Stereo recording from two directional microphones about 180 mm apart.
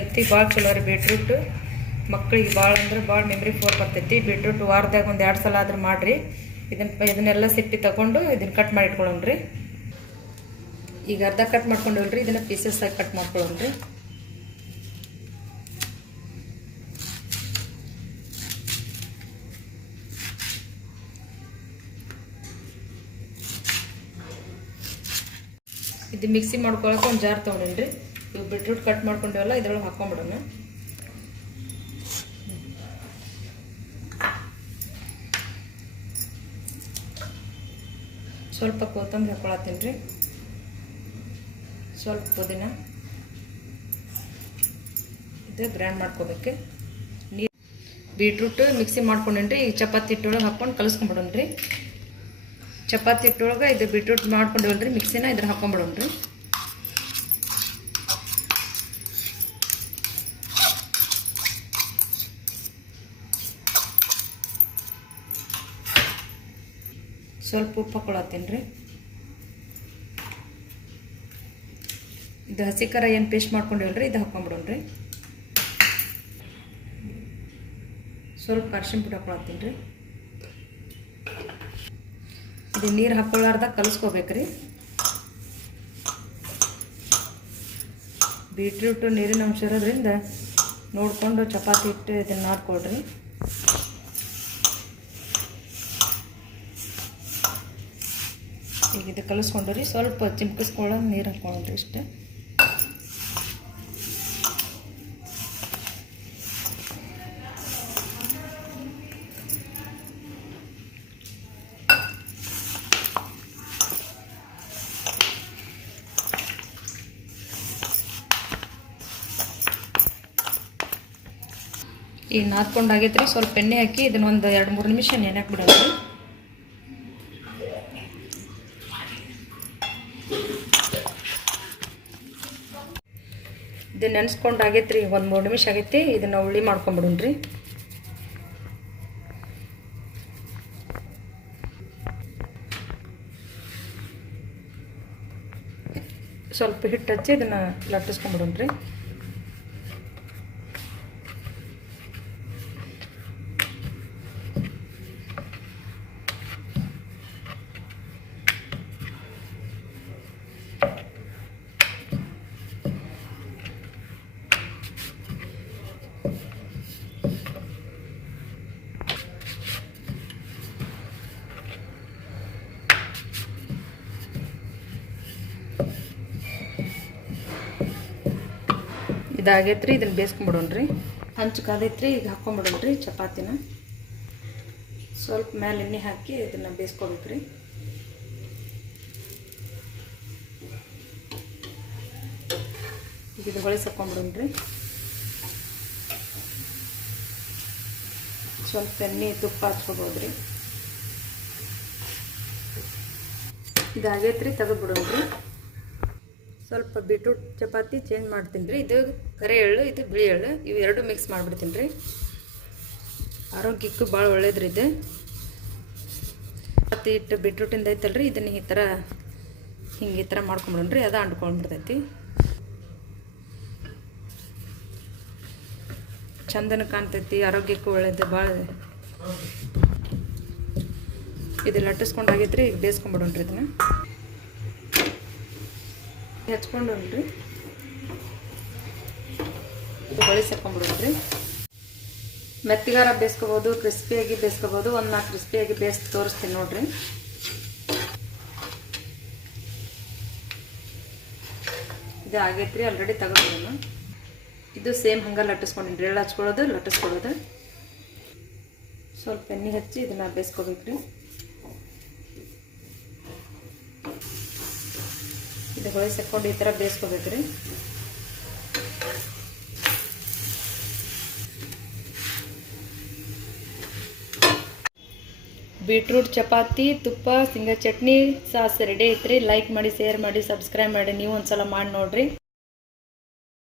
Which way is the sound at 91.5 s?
60° right (ahead or behind).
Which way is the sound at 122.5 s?
40° right (ahead or behind).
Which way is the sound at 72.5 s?
50° right (ahead or behind).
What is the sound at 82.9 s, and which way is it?
Speech, 70° right (ahead or behind).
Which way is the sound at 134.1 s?
65° right (ahead or behind).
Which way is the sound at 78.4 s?
75° right (ahead or behind).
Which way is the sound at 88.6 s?
65° right (ahead or behind).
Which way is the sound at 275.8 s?
35° right (ahead or behind).